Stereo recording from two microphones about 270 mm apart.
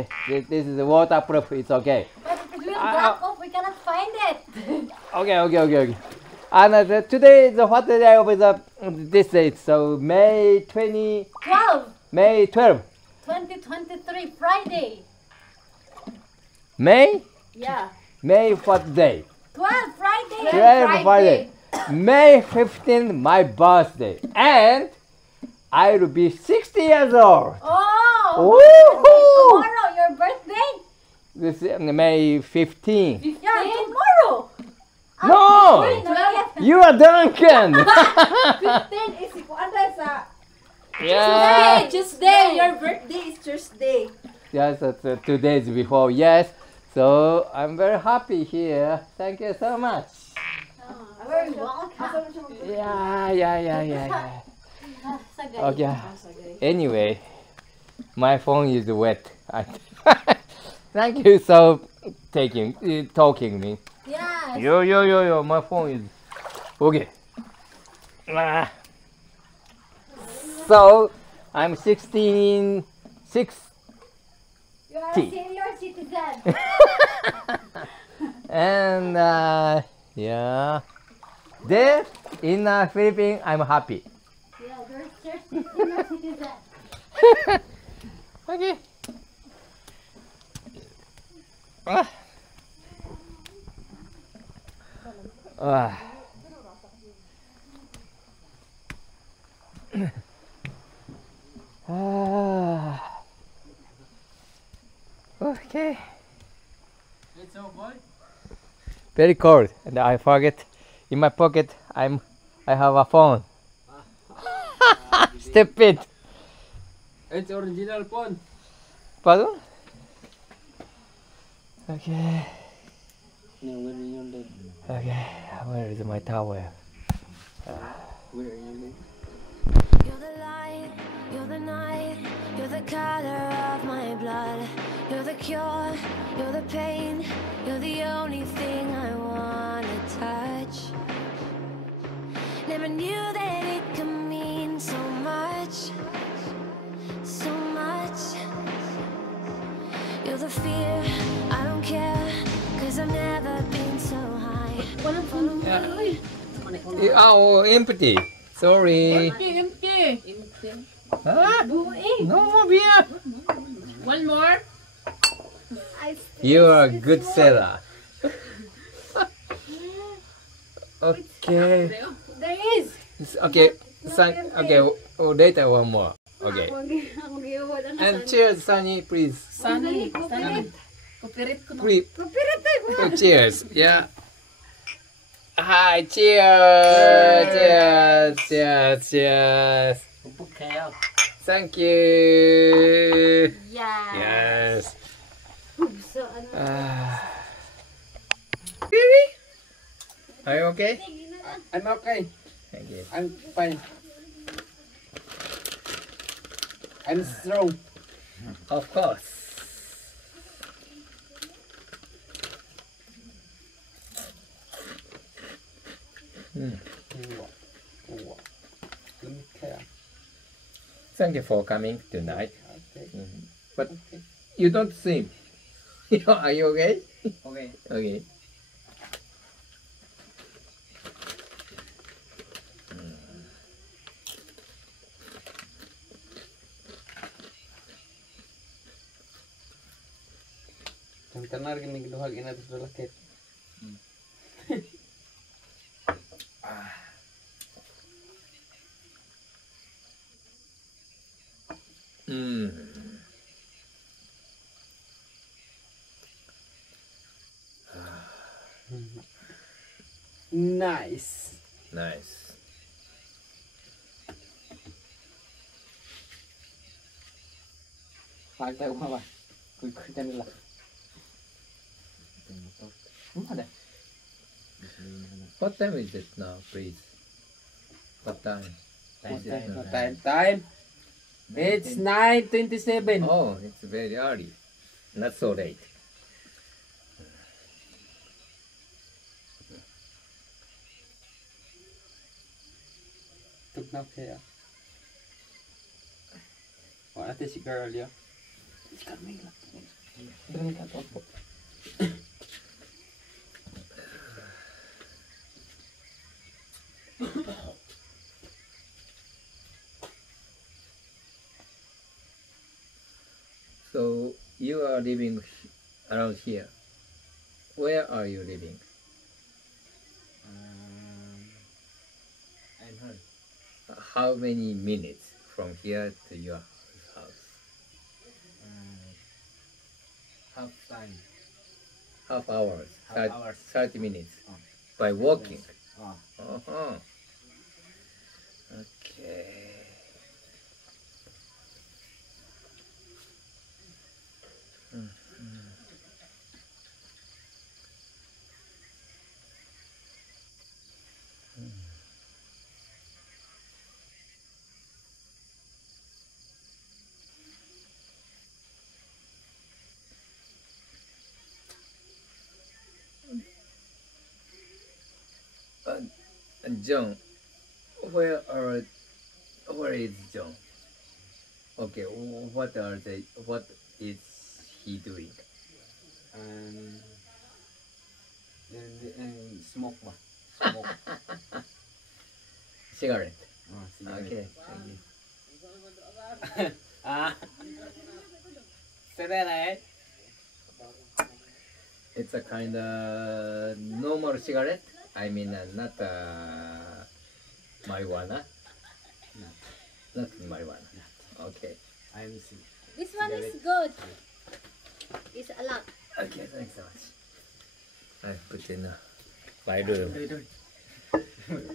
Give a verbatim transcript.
This, this is waterproof. It's okay. But if it will drop off, we cannot find it. Okay, okay, okay, okay. And uh, the, today is what day of the this date? So May twenty. Twelve. May twelfth. Twenty twenty-three, Friday. May. Yeah. May what day? Twelve Friday. Twelve Friday. May fifteenth, my birthday, and I'll be sixty years old. Oh! Tomorrow, your birthday? This is May fifteenth. Yeah, tomorrow. No! fifteen, you are Duncan! fifteen is uh, yeah. Tuesday, Tuesday. Your birthday is Tuesday. Yes, that's uh, two days before, yes. So, I'm very happy here. Thank you so much. Oh, very welcome. Yeah, yeah, yeah, yeah, yeah. Okay. Anyway, my phone is wet. Thank you so taking uh, talking me. Yeah. Yo yo yo yo, my phone is okay. Ah. So I'm sixteen sixty. You are a senior citizen. And uh, yeah, there in uh, Philippines, I'm happy. Yeah, you're a senior citizen. Okay. Ah. Ah. Ah. Okay. It's so cold. Very cold, and I forget. In my pocket, I'm. I have a phone. Ah. Stupid. It's original phone. Pardon? Okay. Okay, where is my towel? Uh. Where are you? You're the light, you're the night, you're the color of my blood. You're the cure, you're the pain, you're the only thing I wanna touch. Never knew that it could mean so much, so much. You're the fear, I don't care, cause I've never been so high. Yeah. Oh, empty. Sorry. Empty, empty. Empty. Huh? No more beer. One more. You are a good seller. Okay. There is. Okay. Okay. Oh, later one more. Okay. And cheers, Sunny, please. Sunny. Sunny. Please. Oh, cheers. Yeah. Hi. Cheers. Cheers. Cheers. Cheers. Thank you. Yeah. Yes. Uh, really? Are you okay? I'm okay. Thank you. I'm fine. I'm strong. Of course. 嗯，有啊，有咁睇啊。Thank you for coming tonight. Mm. But you don't swim. Are you okay? Okay. Okay. Ang tanar gini duhag ina sa lakit. Ah. Hmm. Nice. Nice. Phải tay qua vậy. Cứ cứ chân là. Không ada. What time is it now, please? What time? Time, time, time. time, time. It's nine twenty-seven. Oh, it's very early. Not so late. Took no care. What are this girl earlier? It's coming. Drink that up. So you are living around here. Where are you living? Um, I'm home. How many minutes from here to your house? Uh, half time. Half hours. Half thirty, hours. Thirty minutes. Oh. By walking. Yes. Oh. Uh-huh. Okay. Mm-hmm. Mm. Uh, John, where are where is John? Okay, what are they? What is he doing? Um, and, and smoke one. Smoke. Cigarette. Oh, cigarette. Okay. Thank you. Ah. Cigarette. It's a kind of normal cigarette. I mean, uh, not uh, marijuana. No. Not marijuana. No. Okay. I'm. This one cigarette. Is good. It's a lot. Okay, thanks so much. I put in uh, my room.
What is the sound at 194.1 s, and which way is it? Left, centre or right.
Speech, centre.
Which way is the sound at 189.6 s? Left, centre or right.
Centre.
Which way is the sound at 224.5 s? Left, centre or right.
Centre.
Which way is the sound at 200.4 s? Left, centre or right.
Centre.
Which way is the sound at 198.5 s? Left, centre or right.
Centre.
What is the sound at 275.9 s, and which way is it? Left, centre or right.
Speech, right.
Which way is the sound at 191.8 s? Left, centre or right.
Centre.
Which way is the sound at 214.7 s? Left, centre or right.
Centre.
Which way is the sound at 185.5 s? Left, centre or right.
Centre.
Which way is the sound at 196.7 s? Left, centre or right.
Centre.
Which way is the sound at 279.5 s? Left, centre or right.
Centre.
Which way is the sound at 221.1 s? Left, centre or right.
Centre.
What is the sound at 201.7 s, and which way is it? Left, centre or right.
Speech, centre.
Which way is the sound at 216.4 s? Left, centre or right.
Centre.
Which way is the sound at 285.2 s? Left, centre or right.
Centre.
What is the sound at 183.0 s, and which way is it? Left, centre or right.
Speech, centre.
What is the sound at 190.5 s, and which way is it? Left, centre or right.
Cutlery, centre.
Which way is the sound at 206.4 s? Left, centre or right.
Centre.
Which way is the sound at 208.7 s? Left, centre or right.
Centre.